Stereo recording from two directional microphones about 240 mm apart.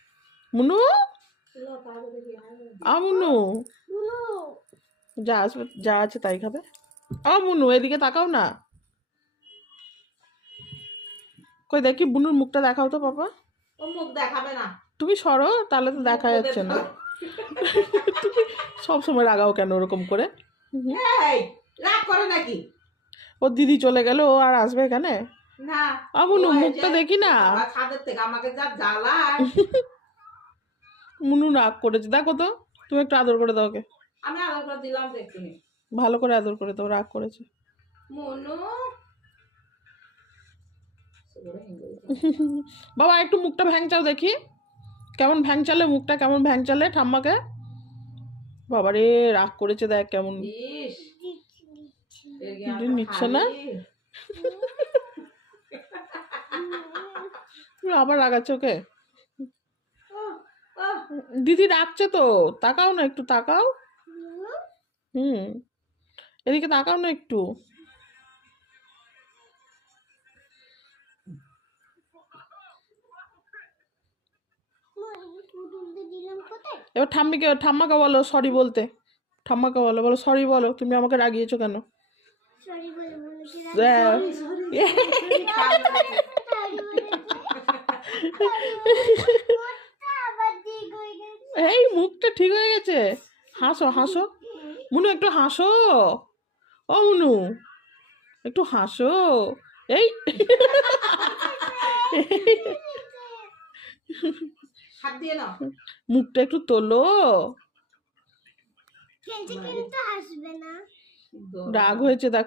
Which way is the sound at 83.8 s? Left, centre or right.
Left.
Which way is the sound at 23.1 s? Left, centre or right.
Centre.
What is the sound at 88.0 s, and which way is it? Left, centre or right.
Chuckle, centre.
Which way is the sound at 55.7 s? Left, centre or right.
Centre.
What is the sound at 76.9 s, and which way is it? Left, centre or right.
Speech, left.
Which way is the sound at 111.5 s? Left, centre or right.
Left.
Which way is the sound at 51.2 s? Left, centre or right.
Centre.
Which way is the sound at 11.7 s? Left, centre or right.
Centre.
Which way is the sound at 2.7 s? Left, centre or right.
Left.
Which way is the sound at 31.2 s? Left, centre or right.
Left.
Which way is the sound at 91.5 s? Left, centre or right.
Centre.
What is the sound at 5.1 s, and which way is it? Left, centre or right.
Speech, left.